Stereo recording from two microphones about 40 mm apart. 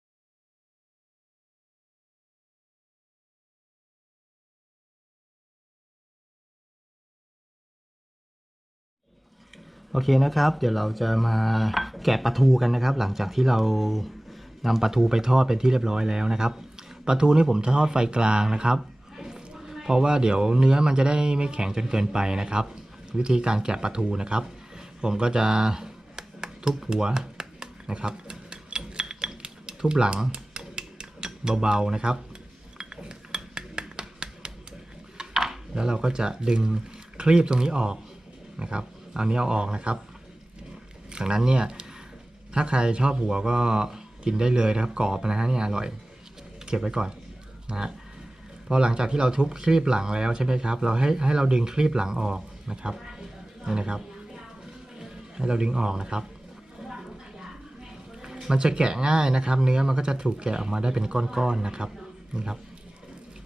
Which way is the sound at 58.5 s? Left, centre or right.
Right.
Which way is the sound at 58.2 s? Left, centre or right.
Centre.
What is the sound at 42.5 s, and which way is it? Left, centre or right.
Speech, right.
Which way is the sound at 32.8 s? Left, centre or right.
Centre.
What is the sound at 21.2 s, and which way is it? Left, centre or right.
Speech, centre.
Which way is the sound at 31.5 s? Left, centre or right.
Centre.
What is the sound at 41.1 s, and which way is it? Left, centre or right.
Speech, centre.